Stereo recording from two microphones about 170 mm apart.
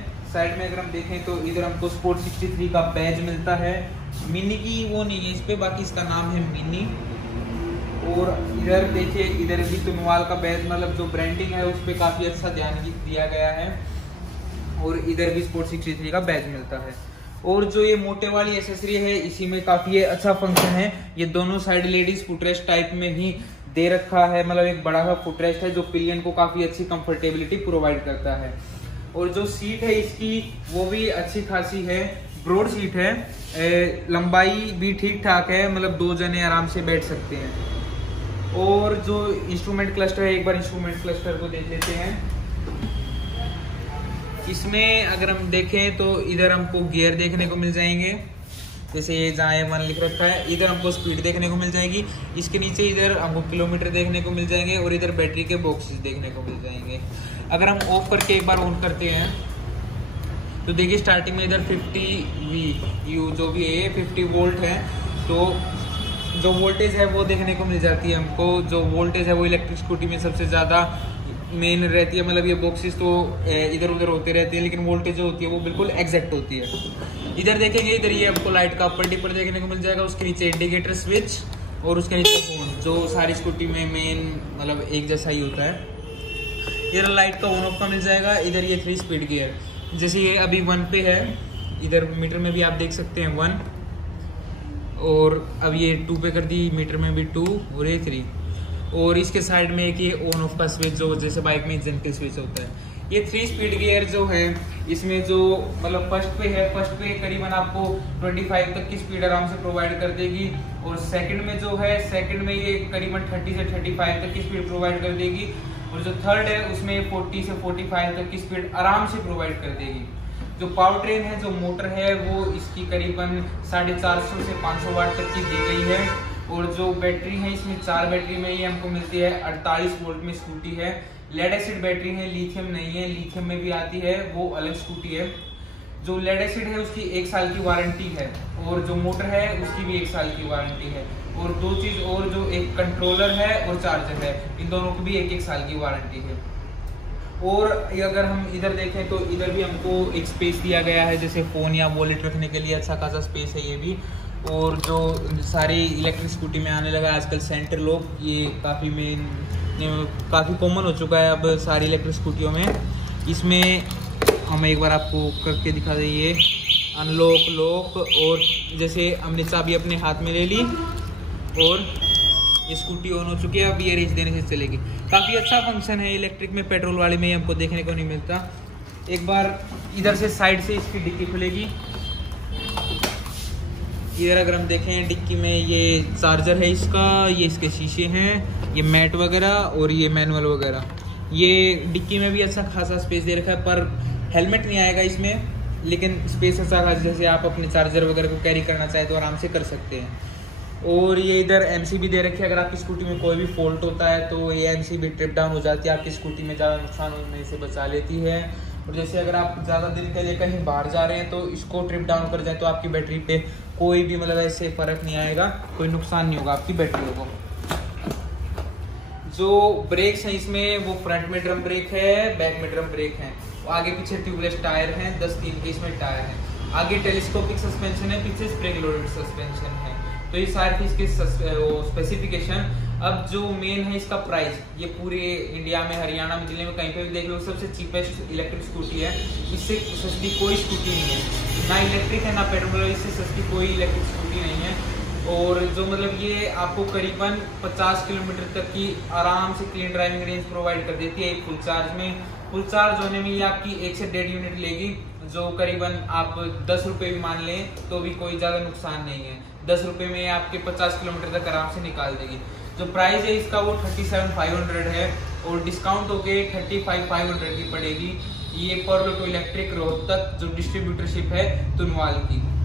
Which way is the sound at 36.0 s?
5° right (ahead or behind).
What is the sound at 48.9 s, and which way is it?
A man's voice, 40° right (ahead or behind).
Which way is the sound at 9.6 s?
Centre (ahead or behind).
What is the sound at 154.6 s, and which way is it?
A man's voice, 5° right (ahead or behind).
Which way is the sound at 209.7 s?
40° right (ahead or behind).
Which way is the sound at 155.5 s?
35° right (ahead or behind).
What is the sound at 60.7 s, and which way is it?
A man's voice, 65° right (ahead or behind).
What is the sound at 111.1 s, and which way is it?
A man's voice, 5° right (ahead or behind).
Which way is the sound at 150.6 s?
45° right (ahead or behind).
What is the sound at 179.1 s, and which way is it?
A man's voice, 40° right (ahead or behind).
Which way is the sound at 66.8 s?
70° right (ahead or behind).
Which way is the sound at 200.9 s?
45° right (ahead or behind).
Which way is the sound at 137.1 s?
10° right (ahead or behind).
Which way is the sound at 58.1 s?
55° right (ahead or behind).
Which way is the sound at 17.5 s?
20° left (ahead or behind).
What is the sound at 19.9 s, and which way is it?
Speech, centre (ahead or behind).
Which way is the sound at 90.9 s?
55° right (ahead or behind).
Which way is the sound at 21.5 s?
25° left (ahead or behind).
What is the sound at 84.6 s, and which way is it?
A man's voice, 55° right (ahead or behind).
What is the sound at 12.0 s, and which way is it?
Speech, 35° left (ahead or behind).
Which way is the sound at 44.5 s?
65° right (ahead or behind).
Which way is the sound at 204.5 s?
40° right (ahead or behind).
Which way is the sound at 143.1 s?
Centre (ahead or behind).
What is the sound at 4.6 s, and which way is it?
Speech, 25° left (ahead or behind).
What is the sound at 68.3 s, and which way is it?
A man's voice, 70° right (ahead or behind).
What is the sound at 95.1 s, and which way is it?
A man's voice, 55° right (ahead or behind).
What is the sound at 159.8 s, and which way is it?
A man's voice, 40° right (ahead or behind).